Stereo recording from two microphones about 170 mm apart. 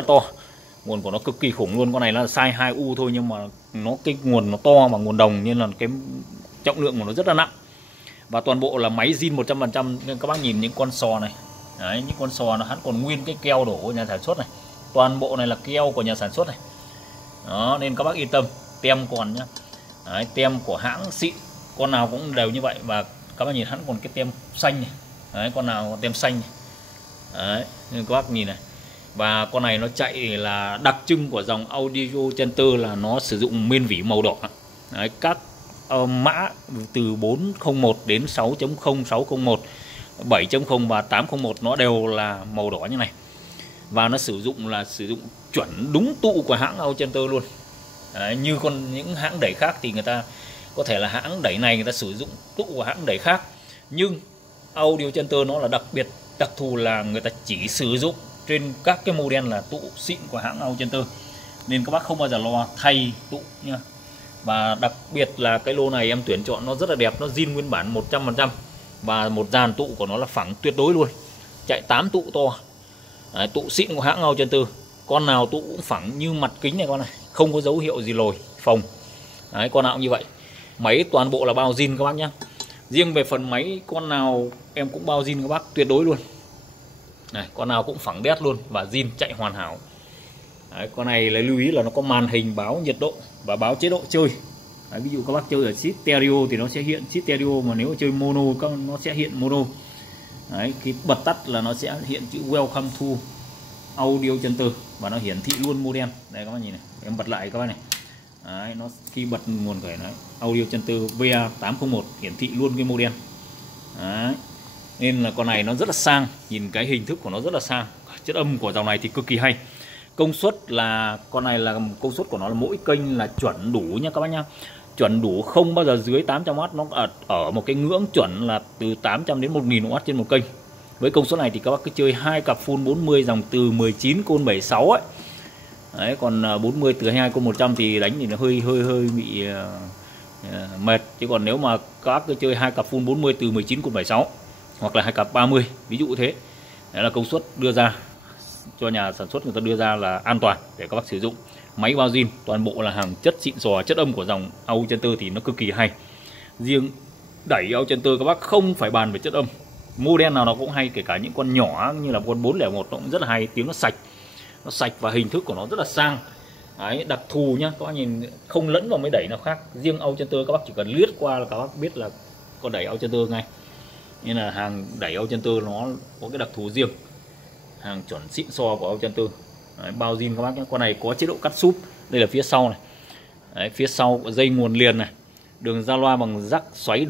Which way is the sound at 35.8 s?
15° left (ahead or behind).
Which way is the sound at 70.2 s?
5° left (ahead or behind).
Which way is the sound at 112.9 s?
15° left (ahead or behind).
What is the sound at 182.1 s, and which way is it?
Speech, centre (ahead or behind).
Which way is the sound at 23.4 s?
5° left (ahead or behind).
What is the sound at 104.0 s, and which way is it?
Speech, 15° left (ahead or behind).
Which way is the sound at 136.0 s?
10° right (ahead or behind).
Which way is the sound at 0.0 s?
10° right (ahead or behind).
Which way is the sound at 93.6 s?
15° left (ahead or behind).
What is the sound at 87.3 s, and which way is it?
Speech, centre (ahead or behind).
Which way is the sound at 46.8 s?
5° left (ahead or behind).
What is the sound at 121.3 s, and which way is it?
A man's voice, 20° left (ahead or behind).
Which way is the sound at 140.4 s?
10° right (ahead or behind).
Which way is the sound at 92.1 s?
5° left (ahead or behind).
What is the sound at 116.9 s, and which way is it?
Speech, centre (ahead or behind).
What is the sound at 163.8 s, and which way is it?
Speech, 5° left (ahead or behind).